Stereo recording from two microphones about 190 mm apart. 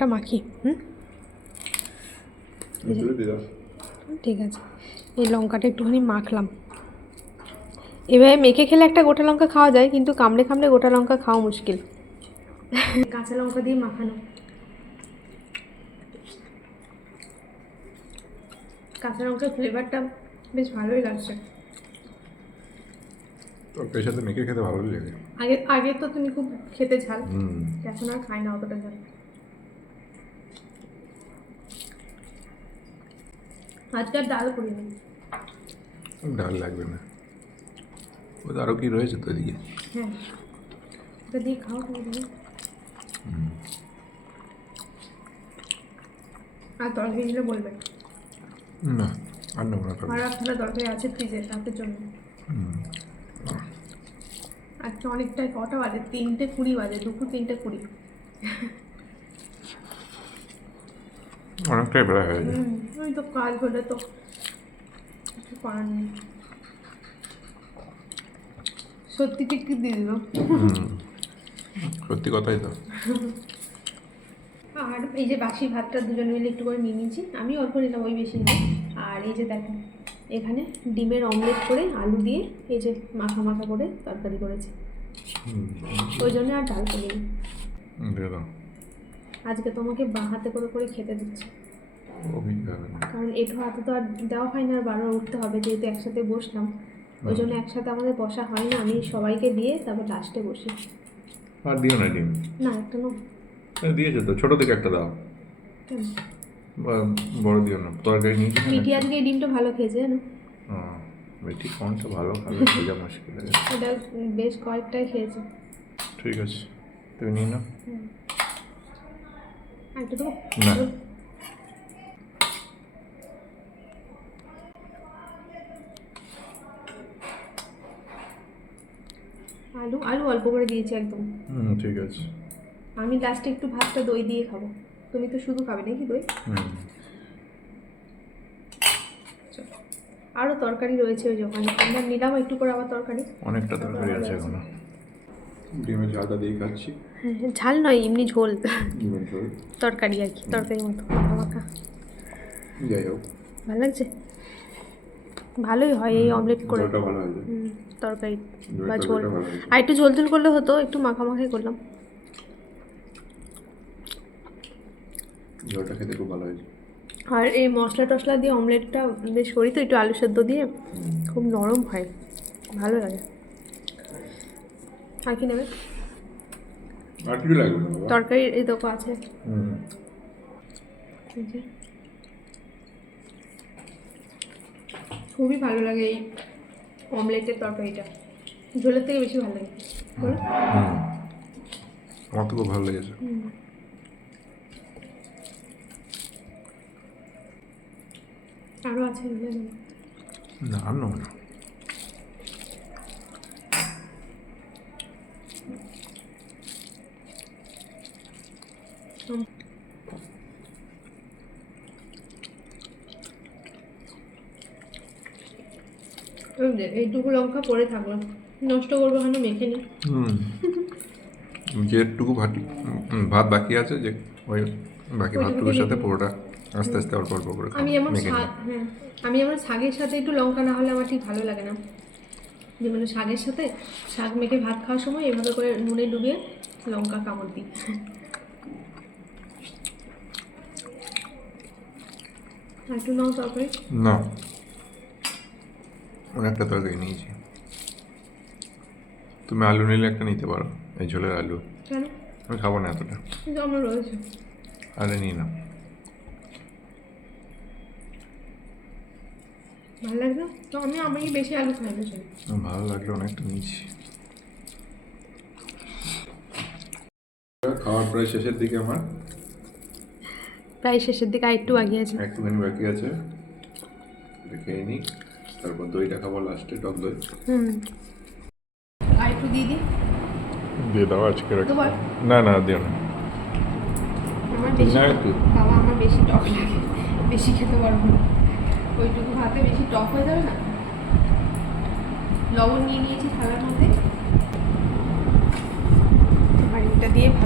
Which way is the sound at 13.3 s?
15° right (ahead or behind).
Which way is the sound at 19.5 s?
20° right (ahead or behind).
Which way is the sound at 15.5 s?
5° left (ahead or behind).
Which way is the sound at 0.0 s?
Centre (ahead or behind).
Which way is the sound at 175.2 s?
20° left (ahead or behind).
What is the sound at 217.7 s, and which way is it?
A woman's voice, 55° right (ahead or behind).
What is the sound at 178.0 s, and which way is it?
A woman's voice, 5° left (ahead or behind).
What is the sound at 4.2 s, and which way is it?
A woman's voice, 5° left (ahead or behind).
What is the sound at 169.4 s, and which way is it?
A woman's voice, 10° left (ahead or behind).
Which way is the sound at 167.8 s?
25° left (ahead or behind).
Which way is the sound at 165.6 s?
Centre (ahead or behind).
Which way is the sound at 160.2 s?
Centre (ahead or behind).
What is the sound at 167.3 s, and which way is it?
A woman's voice, 15° left (ahead or behind).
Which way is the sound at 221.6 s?
10° left (ahead or behind).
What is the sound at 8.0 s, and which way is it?
A woman's voice, 5° left (ahead or behind).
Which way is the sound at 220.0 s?
5° left (ahead or behind).